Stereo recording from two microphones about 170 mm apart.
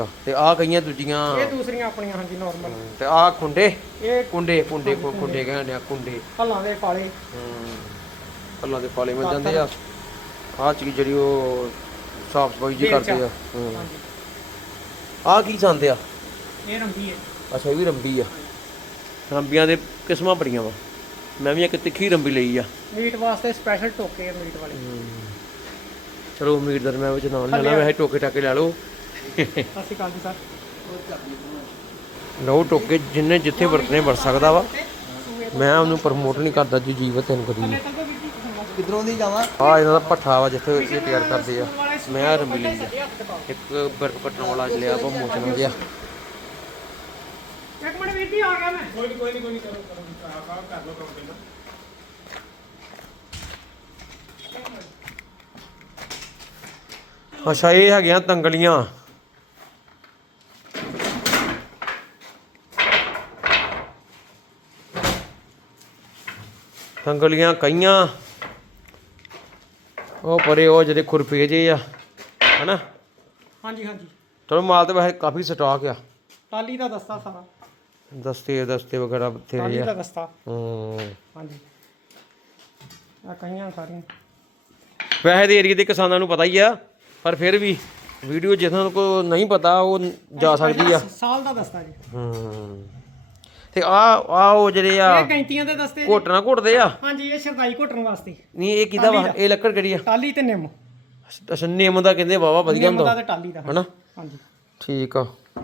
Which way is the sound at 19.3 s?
10° right (ahead or behind).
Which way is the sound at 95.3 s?
70° right (ahead or behind).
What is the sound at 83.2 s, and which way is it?
Speech, 30° right (ahead or behind).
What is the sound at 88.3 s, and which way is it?
Speech, 10° right (ahead or behind).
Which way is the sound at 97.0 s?
90° right.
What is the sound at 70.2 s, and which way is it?
Speech, 20° right (ahead or behind).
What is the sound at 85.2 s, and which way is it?
Speech, 5° right (ahead or behind).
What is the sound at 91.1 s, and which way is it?
Speech, 65° right (ahead or behind).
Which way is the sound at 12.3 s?
15° right (ahead or behind).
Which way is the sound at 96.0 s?
10° right (ahead or behind).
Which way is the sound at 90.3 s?
20° right (ahead or behind).